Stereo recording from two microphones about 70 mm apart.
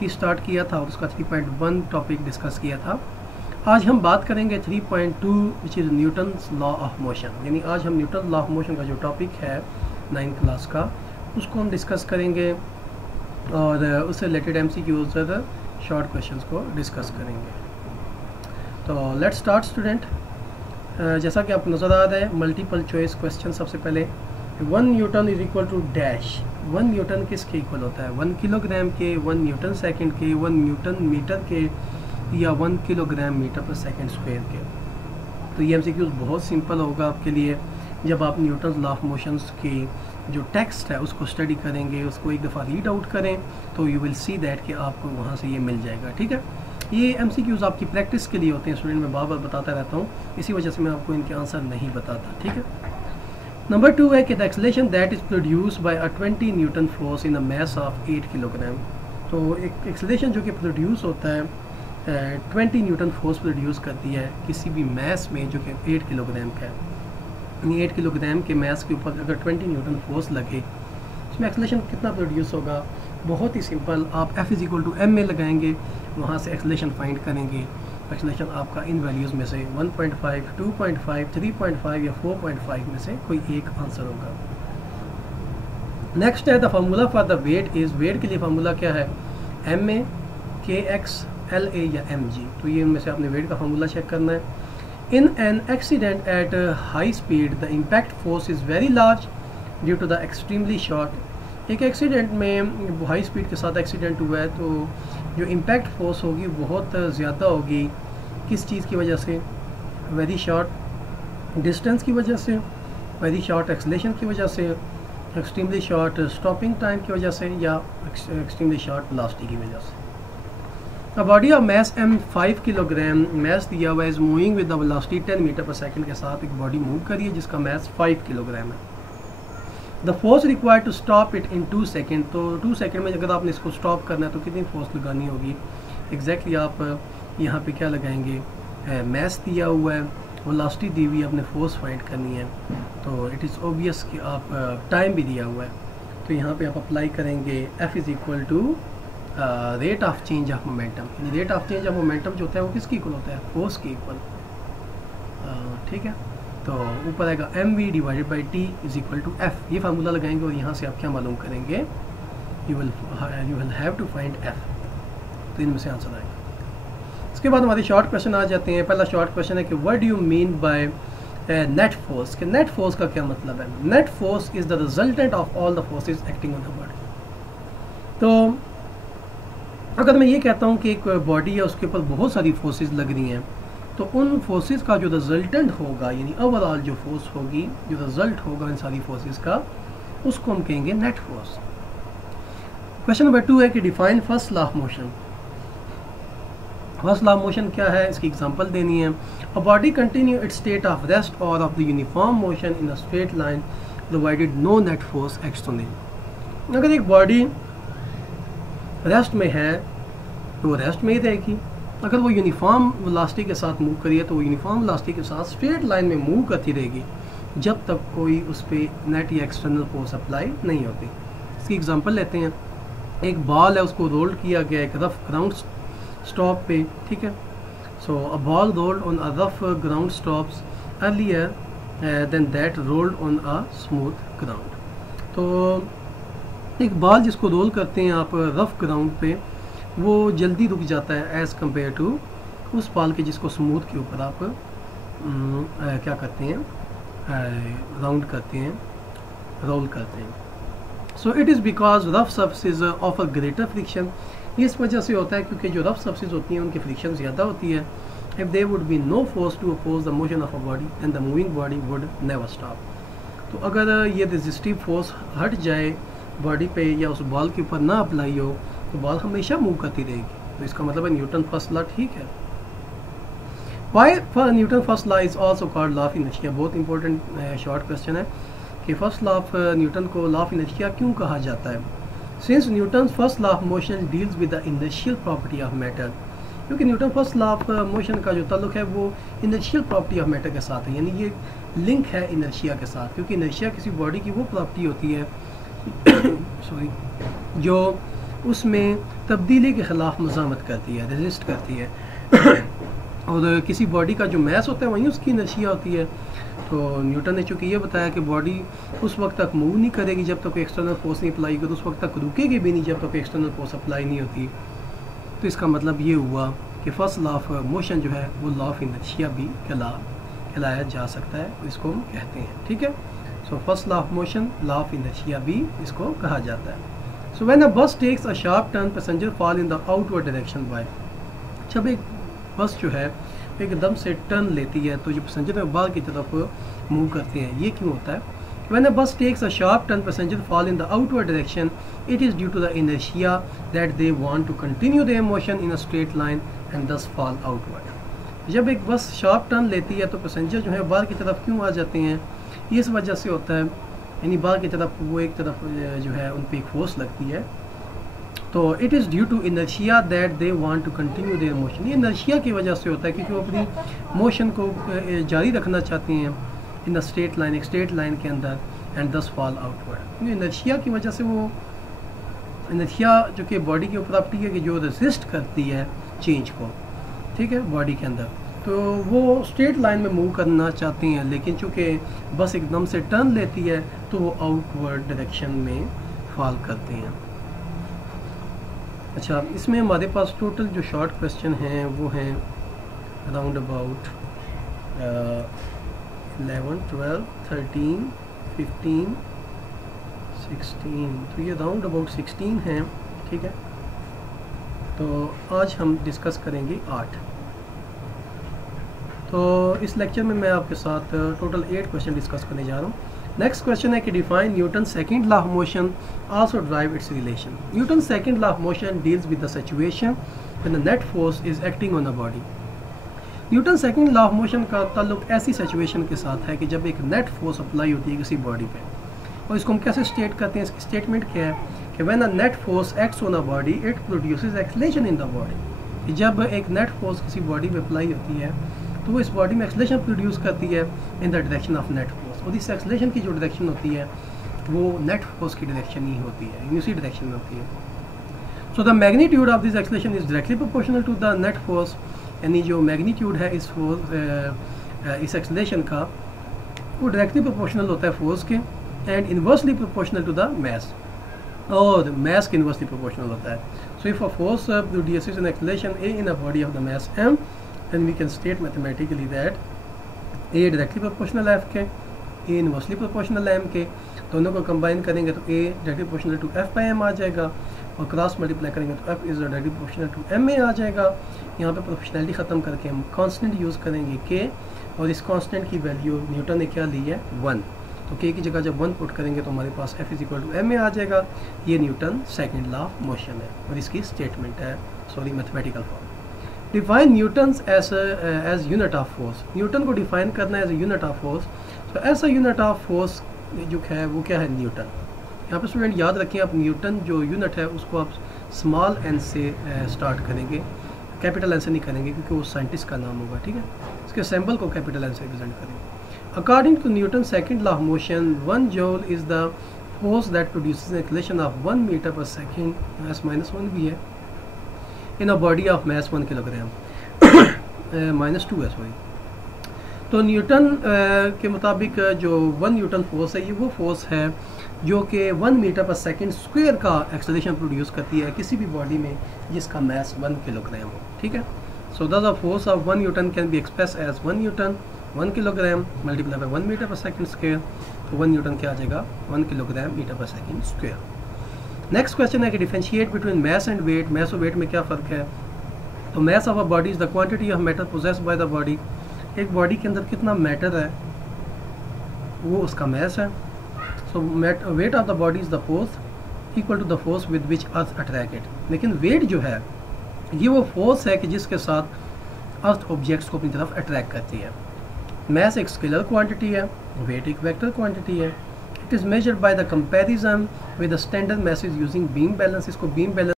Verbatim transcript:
Start किया था और उसका three point one topic discuss किया था। आज हम बात करेंगे three point two which is Newton's law of motion, यानी आज हम न्यूटन लॉ ऑफ मोशन का जो टॉपिक है नाइन्थ क्लास का उसको हम डिस्कस करेंगे और उससे related M C Qs short questions को डिस्कस करेंगे। तो लेट्स स्टार्ट स्टूडेंट। जैसा कि आपको नज़र आ रहा है मल्टीपल चॉइस क्वेश्चन। सबसे पहले one Newton is equal to dash. One Newton किसके इक्वल होता है? वन किलोग्राम के, वन न्यूटन सेकंड के, वन न्यूटन मीटर के या वन किलोग्राम मीटर पर सेकंड स्क्वायर के। तो ये एमसीक्यूज बहुत सिंपल होगा आपके लिए जब आप न्यूटन लॉ ऑफ मोशंस की जो टेक्स्ट है उसको स्टडी करेंगे, उसको एक दफ़ा रीड आउट करें तो यू विल सी दैट कि आपको वहाँ से ये मिल जाएगा। ठीक है, ये एमसीक्यूज आपकी प्रैक्टिस के लिए होते हैं स्टूडेंट, मैं बार बार बताता रहता हूँ, इसी वजह से मैं आपको इनके आंसर नहीं बताता। ठीक है, नंबर टू है कि the acceleration that is produced by a twenty Newton force in a mass of eight kilogram. तो एक एक्सेलरेशन जो कि प्रोड्यूस होता है ट्वेंटी न्यूटन फोर्स प्रोड्यूस करती है किसी भी मास में जो कि एट किलोग्राम का है, यानी एट किलोग्राम के मास के ऊपर अगर ट्वेंटी न्यूटन फोर्स लगे उसमें एक्सेलरेशन कितना प्रोड्यूस होगा? बहुत ही सिंपल, आप F is equal to M में लगाएंगे, वहाँ से एक्सेलरेशन फाइंड करेंगे। एक्सेलरेशन आपका इन वैल्यूज़ में से one point five, two point five, three point five या फोर पॉइंट फाइव में से कोई एक आंसर होगा। नेक्स्ट है the formula for the wait is. Wait के लिए फार्मूला क्या है? एम ए, के एक्स, एल ए या एम जी। तो ये इनमें से आपने वेट का फार्मूला चेक करना है। In an accident at high speed the impact force is very large due to the extremely short. एक एक्सीडेंट में हाई स्पीड के साथ एक्सीडेंट हुआ है तो जो इम्पैक्ट फोर्स होगी बहुत ज़्यादा होगी। किस चीज़ की वजह से? वेरी शॉर्ट डिस्टेंस की वजह से, वेरी शॉर्ट एक्सेलरेशन की वजह से, एक्सट्रीमली शॉर्ट स्टॉपिंग टाइम की वजह से या एक्सट्रीमली शॉर्ट वेलोसिटी की वजह से। A body of mass M five kilogram mass दिया हुआ is moving with the velocity ten metre पर सेकंड के साथ एक बॉडी मूव करी है जिसका मास फाइव किलोग्राम है। The force required to stop it in to second. तो टू सेकेंड में अगर आपने इसको स्टॉप करना है तो कितनी फोर्स लगानी होगी? एग्जैक्टली आप यहाँ पे क्या लगाएंगे? मास दिया हुआ है, वेलोसिटी दी हुई है, आपने फोर्स फाइंड करनी है तो इट इज़ ऑब्वियस कि आप टाइम भी दिया हुआ है तो यहाँ पे आप अप्लाई करेंगे F is equal to rate of change of momentum. यानी rate of change of momentum जो होता है वो किसके इक्वल होता है? फोर्स के इक्वल। ठीक है, तो ऊपर आएगा M we divided by T is equal to F. ये फार्मूला लगाएंगे और यहाँ से आप क्या मालूम करेंगे? You will you will have to find F. तो इनमें से आंसर आएगा। इसके बाद हमारे शॉर्ट क्वेश्चन आ जाते हैं। पहला शॉर्ट क्वेश्चन है कि what do you mean by net force. कि नेट फोर्स का क्या मतलब है? Net force is the resultant of all the forces acting on the body. तो अगर मैं ये कहता हूँ कि एक बॉडी है उसके ऊपर बहुत सारी फोर्सेज लग रही हैं तो उन फोर्सेस का जो रिजल्टेंट होगा, यानी ओवरऑल जो फोर्स होगी, जो रिजल्ट होगा इन सारी फोर्सेस का, उसको हम कहेंगे net force. Question number two है कि define first law of motion. First law of motion क्या है? इसकी एग्जांपल देनी है। A body continue its state of rest और of the uniform motion in a straight line provided no net force acts on it. अगर एक body rest में है तो वो रेस्ट में ही रहेगी। अगर वो यूनिफॉर्म वेलोसिटी के साथ मूव करिए तो वो यूनिफॉर्म वेलोसिटी के साथ स्ट्रेट लाइन में मूव करती रहेगी जब तक कोई उस पर नेट या एक्सटर्नल फोर्स अप्लाई नहीं होती। इसकी एग्जांपल लेते हैं। एक बॉल है, उसको रोल किया गया एक रफ ग्राउंड स्टॉप पे। ठीक है, सो a ball rolled on a rough ground stops earlier then that rolled on a smooth ground. तो एक बॉल जिसको रोल करते हैं आप रफ ग्राउंड पे वो जल्दी रुक जाता है एज़ कम्पेयर टू उस बॉल के जिसको स्मूथ के ऊपर आप आ, क्या करते हैं? राउंड करते हैं, रोल करते हैं। So it is because rough surfaces offer greater friction. इस वजह से होता है क्योंकि जो रफ सर्फेसेज होती हैं उनकी फ्रिक्शन ज़्यादा होती है। If there would be no force to oppose the motion of a body and the moving body would never stop. तो अगर ये रेजिस्टिव फोर्स हट जाए बॉडी पे या उस बॉल के ऊपर ना अप्लाई हो तो बॉल हमेशा मूव करती रहेगी। तो इसका मतलब है न्यूटन फर्स्ट लॉ ठीक है। Y for Newton first law is also called law of inertia. बहुत इंपॉर्टेंट शॉर्ट क्वेश्चन है कि फर्स्ट लॉ ऑफ न्यूटन को लॉ ऑफ इनर्शिया क्यों कहा जाता है? Since Newton first law of motion deals with the inertial property of matter. क्योंकि Newton first law of motion का जो ताल्लुक है वो इनर्शियल प्रॉपर्टी ऑफ मैटर के साथ है, यानी ये लिंक है इनर्शिया के साथ। क्योंकि इनर्शिया किसी बॉडी की वो प्रॉपर्टी होती है सॉरी जो उसमें तब्दीली के ख़िलाफ़ मज़ामत करती है, रेजिस्ट करती है। और किसी बॉडी का जो मैस होता है वहीं उसकी इनर्शिया होती है। तो न्यूटन ने चूँकि ये बताया कि बॉडी उस वक्त तक मूव नहीं करेगी जब तक एक्सटर्नल फोर्स नहीं अप्लाई होगी, तो उस वक्त तक रुकेगी भी नहीं जब तक एक्सटर्नल फोर्स अप्लाई नहीं होती। तो इसका मतलब ये हुआ कि फर्स्ट लॉ ऑफ मोशन जो है वो लॉ ऑफ इनर्शिया भी कहला कहलाया जा सकता है, इसको हम कहते हैं। ठीक है, so first law of motion, law of inertia भी इसको कहा जाता है। सो व्हेन अ बस takes a sharp turn passenger fall in the outward direction by, जब एक बस जो है एकदम से टर्न लेती है तो जो पैसेंजर है बाहर की तरफ मूव करते हैं। ये क्यों होता है? व्हेन अ बस takes a sharp turn passenger fall in the outward direction, it is due to the inertia that they want to continue there motion in a straight line and दस fall outward. जब एक बस sharp turn लेती है तो passenger जो है बाहर की तरफ क्यों आ जाते हैं? इस वजह से होता है, यानी बाहर की तरफ वो एक तरफ जो है उन पर एक फोर्स लगती है। तो it is due to inertia that they want to continue there motion. ये इनर्शिया की वजह से होता है क्योंकि वो अपनी मोशन को जारी रखना चाहते हैं इन द स्ट्रेट लाइन, एक स्ट्रेट लाइन के अंदर, एंड दस फॉल आउटवर्ड। इनर्शिया की वजह से वो इनर्शिया जो कि बॉडी की प्रॉपर्टी है कि जो रेजिस्ट करती है चेंज को, ठीक है, बॉडी के अंदर, तो वो स्ट्रेट लाइन में मूव करना चाहते हैं, लेकिन चूँकि बस एकदम से टर्न लेती है तो वो आउटवर्ड डायरेक्शन में फॉल करते हैं। अच्छा, इसमें हमारे पास टोटल जो शॉर्ट क्वेश्चन हैं वो हैं around about eleven, twelve, thirteen, fifteen, sixteen, तो ये अराउंड अबाउट सिक्सटीन हैं। ठीक है, तो आज हम डिस्कस करेंगे आठ। तो इस लेक्चर में मैं आपके साथ टोटल एट क्वेश्चन डिस्कस करने जा रहा हूँ। नेक्स्ट क्वेश्चन है कि define Newton second law of motion also drive it's relation. Newton second law of motion deals with the situation when the net force is acting on a body. Newton second law of motion का ताल्लुक ऐसी situation के साथ है कि जब एक net force apply होती है किसी बॉडी पे, और इसको हम कैसे स्टेट करते हैं? इसकी स्टेटमेंट क्या है कि when a net force acts on a body it produces acceleration in the body. जब एक नेट फोर्स किसी बॉडी पे अप्लाई होती है तो वो इस बॉडी में एक्सेलरेशन प्रोड्यूस करती है in the direction of net force, और इस एक्सेलरेशन की जो डायरेक्शन होती है वो नेट फोर्स की डायरेक्शन ही होती है, उसी डायरेक्शन में होती है। So the magnitude of this acceleration is directly proportional to the net force, यानी जो मैग्नीट्यूड है इस फोर्स इस एक्सेलरेशन का वो डायरेक्टली प्रोपोर्शनल होता है फोर्स के, and inversely proportional to the mess, और मैस के इन्वर्सली प्रोपोर्शनल होता है। So if a force produces an acceleration A in a body of the mess m, then we can state mathematically that a directly proportional f के, a inversely proportional m के, दोनों को combine करेंगे तो a directly proportional to f by m आ जाएगा, और cross multiply करेंगे तो f is directly proportional to m में आ जाएगा। यहाँ पे प्रोपोर्शनलिटी ख़त्म करके हम कांस्टेंट यूज़ करेंगे k, और इस कांस्टेंट की वैल्यू न्यूटन ने क्या ली है? वन। तो k की जगह जब वन पुट करेंगे तो हमारे पास f is equal to m में आ जाएगा। ये Newton second law of motion है और इसकी स्टेटमेंट है, sorry mathematical form. Define Newton's as as unit of force. Newton को डिफाइन करना है as a unit of force. तो ऐसा यूनिट ऑफ फोर्स जो है वो क्या है? न्यूटन। यहाँ पे स्टूडेंट याद रखें, आप न्यूटन जो यूनिट है उसको आप स्मॉल एन से स्टार्ट uh, करेंगे, कैपिटल एन से नहीं करेंगे क्योंकि वो साइंटिस्ट का नाम होगा। ठीक है, इसके सिंबल को कैपिटल एन से रिप्रेजेंट करेंगे। According to Newton second law of motion, one joule is the force that produces an acceleration of one metre पर सेकेंड, एस माइनस वन भी है, इन a body of mass one kilogram, minus two है sorry. तो Newton uh, के मुताबिक जो one Newton force है ये वो फोर्स है जो कि वन मीटर पर सेकंड स्क्वायर का एक्सेलरेशन प्रोड्यूस करती है किसी भी बॉडी में जिसका मैस वन किलोग्राम हो। ठीक है, so the force of one Newton can be express as one Newton one kilogram multiply by one metre पर सेकंड स्क्वायर। तो वन न्यूटन क्या आ जाएगा? वन किलोग्राम मीटर पर सेकंड स्क्वायर। नेक्स्ट क्वेश्चन है कि differentiate between mess and wait. Mess और wait में क्या फ़र्क है? तो mass of a body is the quantity of matter possessed by the body. एक बॉडी के अंदर कितना मैटर है वो उसका मैस है। सो weight of the body is the force equal to the force with which earth attracted. लेकिन wait जो है ये वो फोर्स है कि जिसके साथ अर्थ ऑब्जेक्ट्स को अपनी तरफ अट्रैक्ट करती है। मैस एक स्केलर क्वांटिटी है, वेट एक वेक्टर क्वांटिटी है। It is measured by the comparison with the standard message using beam balance. इसको बीम बैलेंस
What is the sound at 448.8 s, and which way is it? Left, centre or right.
Speech, centre.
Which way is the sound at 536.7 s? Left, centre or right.
Centre.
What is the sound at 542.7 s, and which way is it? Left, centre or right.
Speech, centre.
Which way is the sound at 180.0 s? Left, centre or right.
Centre.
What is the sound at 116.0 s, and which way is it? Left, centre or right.
Speech, centre.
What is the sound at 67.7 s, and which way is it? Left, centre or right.
Speech, centre.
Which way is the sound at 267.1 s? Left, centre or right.
Centre.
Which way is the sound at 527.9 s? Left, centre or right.
Centre.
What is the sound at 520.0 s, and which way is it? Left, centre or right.
Speech, right.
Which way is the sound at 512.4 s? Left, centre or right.
Centre.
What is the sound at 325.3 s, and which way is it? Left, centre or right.
Speech, centre.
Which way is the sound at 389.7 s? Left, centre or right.
Centre.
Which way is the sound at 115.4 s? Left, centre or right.
Right.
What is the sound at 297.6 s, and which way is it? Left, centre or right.
Speech, centre.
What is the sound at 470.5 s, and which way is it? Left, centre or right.
Speech, centre.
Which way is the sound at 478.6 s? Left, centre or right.
Centre.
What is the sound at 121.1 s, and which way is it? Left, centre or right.
Speech, centre.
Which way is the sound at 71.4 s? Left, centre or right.
Right.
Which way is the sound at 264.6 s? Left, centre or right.
Centre.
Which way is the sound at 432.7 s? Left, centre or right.
Centre.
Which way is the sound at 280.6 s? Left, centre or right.
Centre.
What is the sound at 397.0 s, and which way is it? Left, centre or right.
Speech, centre.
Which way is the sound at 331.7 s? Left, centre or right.
Centre.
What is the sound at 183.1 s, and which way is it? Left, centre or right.
Speech, right.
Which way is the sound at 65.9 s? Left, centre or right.
Centre.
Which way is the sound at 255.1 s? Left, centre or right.
Right.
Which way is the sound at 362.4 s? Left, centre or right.
Centre.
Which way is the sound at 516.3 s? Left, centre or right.
Centre.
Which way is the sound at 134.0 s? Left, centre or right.
Centre.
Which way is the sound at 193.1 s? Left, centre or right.
Centre.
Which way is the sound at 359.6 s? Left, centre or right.
Centre.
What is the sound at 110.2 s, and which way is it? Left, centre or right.
Speech, centre.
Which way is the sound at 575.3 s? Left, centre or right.
Centre.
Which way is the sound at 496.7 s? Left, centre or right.
Centre.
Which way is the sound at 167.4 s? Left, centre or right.
Centre.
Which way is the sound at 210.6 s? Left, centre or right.
Centre.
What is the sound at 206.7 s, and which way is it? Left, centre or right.
Speech, centre.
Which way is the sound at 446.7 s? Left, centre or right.
Centre.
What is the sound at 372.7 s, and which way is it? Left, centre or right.
Speech, centre.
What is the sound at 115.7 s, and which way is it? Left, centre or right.
Speech, centre.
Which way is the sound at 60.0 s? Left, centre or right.
Centre.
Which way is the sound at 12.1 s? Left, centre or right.
Centre.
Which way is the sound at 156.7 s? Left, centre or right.
Right.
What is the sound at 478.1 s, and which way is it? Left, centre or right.
Speech, centre.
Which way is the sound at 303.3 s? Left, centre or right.
Centre.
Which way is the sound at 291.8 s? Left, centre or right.
Centre.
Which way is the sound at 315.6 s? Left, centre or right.
Centre.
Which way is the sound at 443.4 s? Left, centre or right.
Centre.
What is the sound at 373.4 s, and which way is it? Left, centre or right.
Speech, centre.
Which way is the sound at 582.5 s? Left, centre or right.
Centre.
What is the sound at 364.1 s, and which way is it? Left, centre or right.
Speech, centre.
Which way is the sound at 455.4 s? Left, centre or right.
Centre.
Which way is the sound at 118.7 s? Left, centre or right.
Centre.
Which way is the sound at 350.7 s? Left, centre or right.
Centre.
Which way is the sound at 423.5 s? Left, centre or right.
Centre.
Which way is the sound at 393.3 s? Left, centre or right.
Centre.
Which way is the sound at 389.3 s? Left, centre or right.
Right.